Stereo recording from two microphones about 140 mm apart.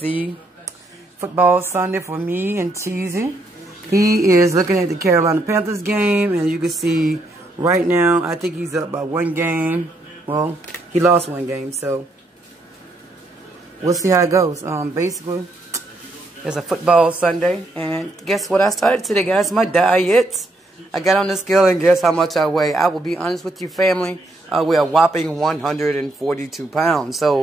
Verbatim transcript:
See, football Sunday for me and Teasy. He is looking at the Carolina Panthers game, and you can see right now, I think he's up by one game. Well, he lost one game, so we'll see how it goes. Um, basically, it's a football Sunday, and guess what I started today, guys? My diet. I got on the scale, and guess how much I weigh. I will be honest with you, family. Uh, we are whopping one hundred forty-two pounds. So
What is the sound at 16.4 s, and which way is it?
Speech, 5° right (ahead or behind).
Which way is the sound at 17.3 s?
5° left (ahead or behind).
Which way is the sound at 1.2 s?
15° right (ahead or behind).